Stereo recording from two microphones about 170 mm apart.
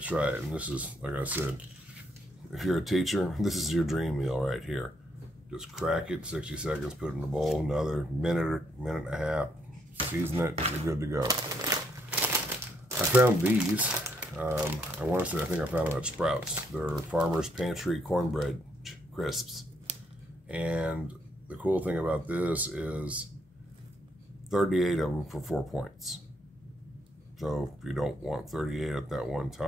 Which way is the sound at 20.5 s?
5° right (ahead or behind).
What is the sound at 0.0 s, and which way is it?
Speech, 10° right (ahead or behind).